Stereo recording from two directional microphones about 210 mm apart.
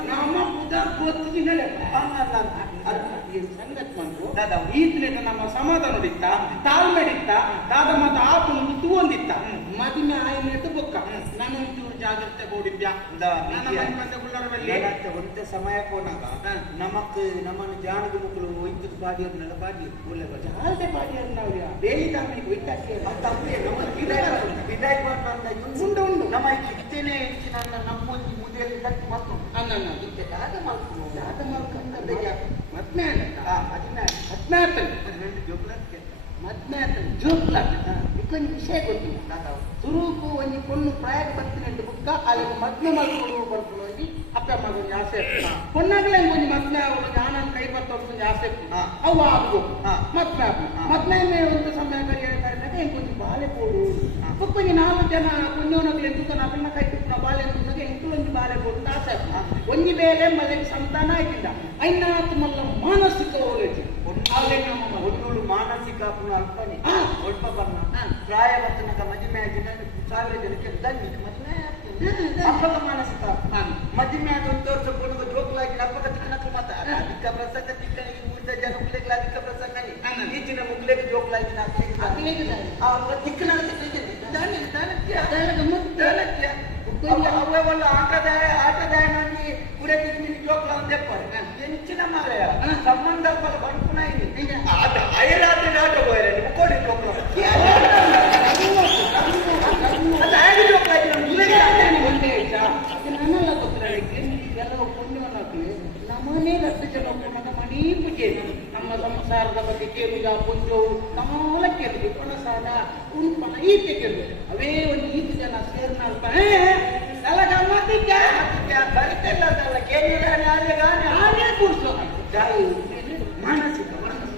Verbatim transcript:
ಈತನ ನಮ್ಮ ಸಮಾಧಾನದಿತ್ತ ತಾಳ್ಮೆಡಿತ್ತ ದಾದ ಮತ ಆಪುನು ತೂಂದಿತ್ತ ಮದಿಮೆ ಆಯ್ನೆಟ್ಟು ಬೊಕ್ಕ ನಾನು ಒಂಚೂರು ಜಾಗ್ರತೆ ಬೋಡಿದ್ಯಾ ಒಂದೇ ಸಮಯ ಪೋನಾಗ ನಮಕ್ ನಮ್ಮನ್ನು ಜಾಣದ ಮಕ್ಕಳು ಒಯ್ತು ಪಾಡಿಯವ್ರನ್ನೆಲ್ಲ ಪಾಡಿ ಜಾಲತೆ ಪಾಡಿಯವ್ರು ನಾವು ಬೇಲಿದಾಮಿ ಒಯ್ತಾಕೆ ವಿದಾಯ ಉಂಡು ಉಂಡು ನಮ್ಮ ಇತ್ತೇನೆ ಹೆಚ್ಚಿನ ನಮ್ಮೊಂದು ಮುದಿಯಲ್ಲಿ ಕಟ್ಟಿ ಮತ್ತು ಅನ್ನ ಇತ್ತೆ ಜಾಗ ಮಾಡ್ಕೊಂಡು ಜಾಗ ಮಾಡ್ಕೊಂಡಯ್ಯ ಮದ್ಮೆ ಮದ್ಮೆ ಮದ್ಮೆ ಆಗ್ತದೆ ಹದಿನೆಂಟು ಜೋಕ್ಲಕ್ಕೆ ಮದ್ಮೆ ಆಗ್ತದೆ ಜೋಕ್ಲಾಗ ಇದೊಂದು ವಿಷಯ ಗೊತ್ತಿಲ್ಲ ತುರುಕು ಒಂದು ಪೊಣ್ಣು ಪ್ರಾಯ ಬರ್ತೀನಿ ಅಂತ ಬುಕ್ಕ ಅಲ್ಲಿ ಮದ್ಮೆ ಮಾಡ್ಕೊಂಡು ಬರ್ಕೊಂಡು ಹೋಗಿ ಅಪ್ಪ ಮಗನಿಗೆ ಆಸೆ ಪೊಣ್ಣಾಗಲೇ ಒಂದು ಮದ್ಮೆ ಅವರು ನಾನು ಕೈ ಬರ್ತೊಂದು ಆಸೆ ಅವು ಆಗ್ಬೇಕು ಮದ್ಮೆ ಮದ್ಮೆ ಮೇಲೆ ಒಂದು ಸಮಯ ಕರಿಯಾಗ ಹೆಂಗೊಂದು ಬಾಲೆ ಕೊಡು ಒಬ್ಬನಿಗೆ ನಾಲ್ಕು ಜನ ಪುಣ್ಯವನಗಳು ಎಂಟು ನಾಲ್ಕನ್ನ ಕೈ ಬಿಟ್ಟು ಬಾಳೆ ಎಂಟು ಎಂಟು ಒಂದು ಬಾಲೆ ಕೊಡು ಆಸೆ ಒಂಜಿ ಬೇಲೆ ಮನೆಗೆ ಸಂತಾನ ಆಯ್ತಿದ್ದ ಐನಾತ್ ಮಲ್ಲ ಮಾನಸಿಕ ಓಲೈತಿ ಒನ್ನೋಳು ಮಾನಸಿಕ ಅಲ್ಪನೆ ಒಲ್ಪ ಬರ್ನ ಪ್ರಾಯ ವರ್ತನಕ ಮದುವೆ ಆಗಿನ ಸಾವಿರ ಜನಕ್ಕೆ ದಂಡಿ ಮದುವೆ ಅಪ್ಪಗ ಮಾನಸಿಕ ಮದುವೆ ಆದ ಒಂದು ವರ್ಷ ಕೊಡುವ ಜೋಕ್ಲಾಗಿ ಅಪ್ಪಗ ತಿನ್ನಕ್ಕೆ ಮಾತ ಅಧಿಕ ಪ್ರಸಂಗ ತಿಕ್ಕನಿಗೆ ಉಳಿದ ಜನ ಮುಗ್ಲೆಗಳ ಅಧಿಕ ಪ್ರಸಂಗ ಈಚಿನ ಮುಗ್ಲೆಗೆ ಜೋಕ್ಲಾಗಿ ತಿಕ್ಕನ ಅವೆಲ್ಲ ಆಟದಾಯ ಆಟದಾಯ ನೋಡಿ ಕುರೆ ತಿಕ್ಕಿ ಜೋಕ್ಲ ಅಂತ ಹೇಳ್ತಾರೆ ಹೆಂಚಿನ ಮಾರಯ ಸಂಬಂಧ ಬಂಡ್ಪುನ ಇದೆ ಆಟ ಅಯ್ಯರಾತ್ರಿ ಆಟ ಹೋಯ್ರೆ ನೀವು ಕೊಡಿ ಜೋಕ್ಲ ನನ್ನೆಲ್ಲ ಗೊತ್ತಿರಲಿಕ್ಕೆ ಎಲ್ಲರೂ ಪುಣ್ಯವನ್ನಾಗಲಿ ನಮ್ಮನೇ ರಸ್ತೆ ಜನ ಒಪ್ಕೊಂಡಾಗ ಮಣಿ ಪೂಜೆ ನಮ್ಮ ಸಂಸಾರದ ಬಗ್ಗೆ ಕೇಳುಗ ಪುಂಜವು ನಮ್ಮಲ್ಲ ಕೇಳಿದ್ವಿ ಕೊಣಸಾದ ಉಂಪನ ಈತೆ ಕೇಳಿದ್ವಿ ಅವೇ ಒಂದು ಈತು ಜನ ಸೇರ್ನಾಲ್ಪ ಎಲ್ಲ ಗಮ್ಮತ್ತಿದ್ದ ಬರಿತಿಲ್ಲ ಕೇಳಿದ್ರೆ ಆನೆ ಕೂರ್ಸೋ ಮಾನಸಿಕ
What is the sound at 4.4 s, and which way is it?
A man's voice, 40° right (ahead or behind).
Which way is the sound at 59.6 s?
40° right (ahead or behind).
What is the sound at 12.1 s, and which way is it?
A man's voice, 40° right (ahead or behind).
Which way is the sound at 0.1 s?
40° right (ahead or behind).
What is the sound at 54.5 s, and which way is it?
A man's voice, 45° right (ahead or behind).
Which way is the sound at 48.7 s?
45° right (ahead or behind).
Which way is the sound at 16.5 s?
35° right (ahead or behind).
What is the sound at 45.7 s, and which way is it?
A man's voice, 45° right (ahead or behind).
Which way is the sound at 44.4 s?
45° right (ahead or behind).